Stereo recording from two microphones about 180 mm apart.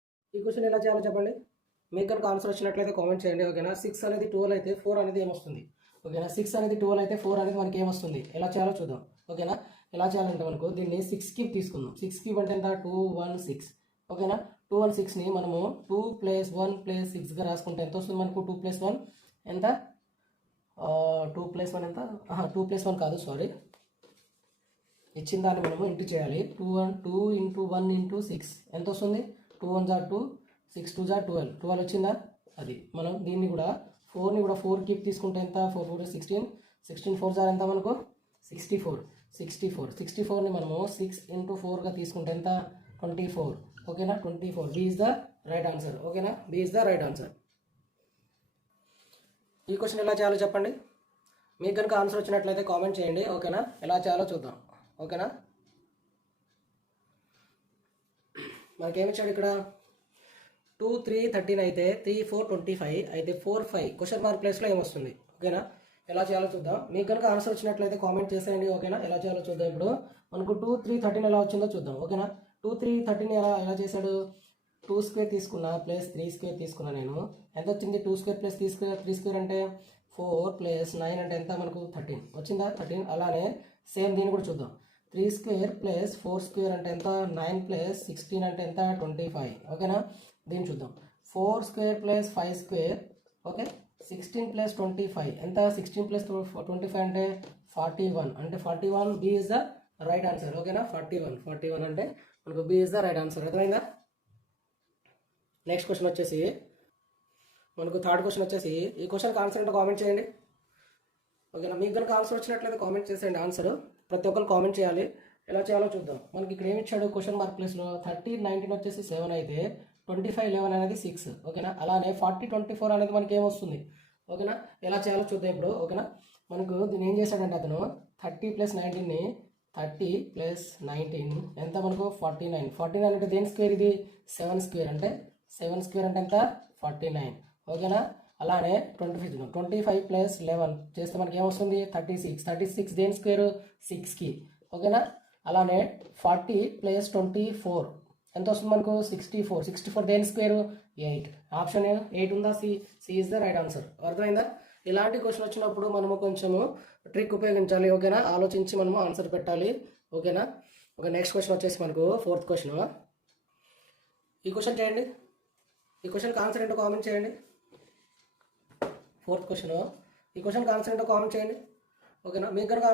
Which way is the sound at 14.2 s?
25° right (ahead or behind).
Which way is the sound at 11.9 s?
25° right (ahead or behind).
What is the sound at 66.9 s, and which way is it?
Speech, 50° right (ahead or behind).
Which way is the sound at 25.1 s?
25° right (ahead or behind).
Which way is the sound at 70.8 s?
25° right (ahead or behind).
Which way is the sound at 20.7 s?
15° right (ahead or behind).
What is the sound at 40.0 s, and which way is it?
Speech, 20° right (ahead or behind).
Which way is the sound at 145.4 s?
30° right (ahead or behind).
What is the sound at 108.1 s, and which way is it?
Speech, 40° right (ahead or behind).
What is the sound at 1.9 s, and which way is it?
Speech, 30° right (ahead or behind).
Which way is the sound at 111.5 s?
40° right (ahead or behind).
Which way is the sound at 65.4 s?
45° right (ahead or behind).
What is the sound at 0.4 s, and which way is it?
Speech, 50° right (ahead or behind).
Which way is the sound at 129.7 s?
25° right (ahead or behind).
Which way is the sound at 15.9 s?
20° right (ahead or behind).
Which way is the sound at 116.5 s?
40° right (ahead or behind).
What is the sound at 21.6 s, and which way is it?
Speech, 15° right (ahead or behind).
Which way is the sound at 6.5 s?
30° right (ahead or behind).